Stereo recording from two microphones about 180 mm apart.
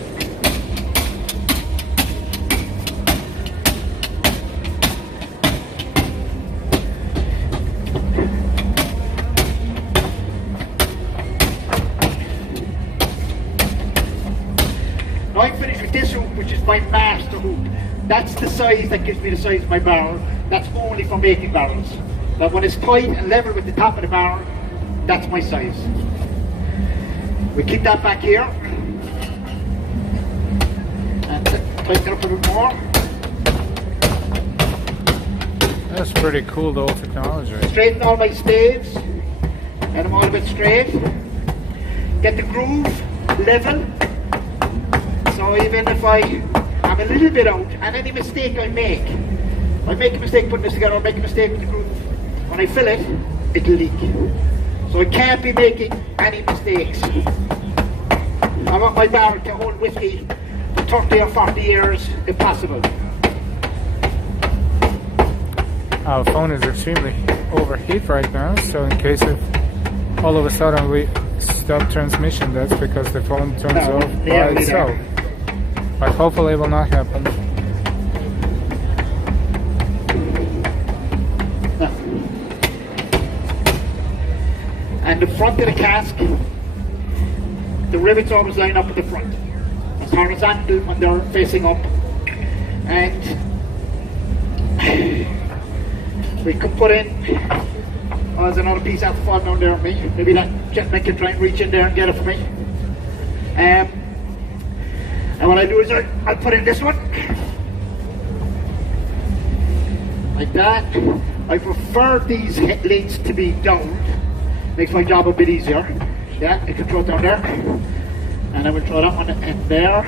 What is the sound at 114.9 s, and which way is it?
A man's voice, 45° left (ahead or behind).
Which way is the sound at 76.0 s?
5° left (ahead or behind).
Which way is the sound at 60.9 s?
35° left (ahead or behind).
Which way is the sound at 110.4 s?
45° left (ahead or behind).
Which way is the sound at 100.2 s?
45° left (ahead or behind).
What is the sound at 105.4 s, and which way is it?
A man's voice, 45° left (ahead or behind).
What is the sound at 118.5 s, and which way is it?
A man's voice, 45° left (ahead or behind).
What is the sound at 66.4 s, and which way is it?
Speech, 10° left (ahead or behind).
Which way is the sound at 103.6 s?
45° left (ahead or behind).